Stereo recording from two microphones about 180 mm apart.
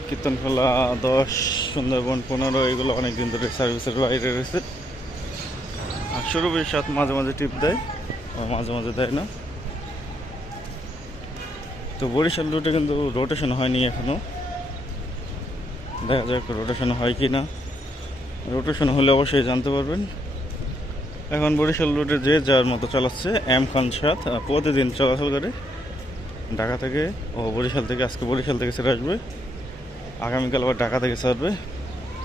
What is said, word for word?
কীর্তনখোলা দশ, সুন্দরবন পনেরো, এগুলো অনেকদিন ধরে সার্ভিসের বাইরে রয়েছে। আর সুরভির সাথে মাঝে মাঝে টিপ দেয়, মাঝে মাঝে দেয় না। তো বরিশাল রুটে কিন্তু রোটেশন হয়নি এখনও, দেখা যাক রোটেশন হয় কি না। রোটেশন হলে অবশ্যই জানতে পারবেন। এখন বরিশাল রুটে যে যার মতো চালাচ্ছে। এম খান সাত প্রতিদিন চলাচল করে ঢাকা থেকে ও বরিশাল থেকে। আজকে বরিশাল থেকে ছেড়ে আসবে, আগামীকাল আবার ঢাকা থেকে ছাড়বে।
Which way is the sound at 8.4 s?
35° left (ahead or behind).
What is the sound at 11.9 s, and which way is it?
Speech, 25° left (ahead or behind).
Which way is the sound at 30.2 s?
20° left (ahead or behind).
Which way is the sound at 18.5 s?
25° left (ahead or behind).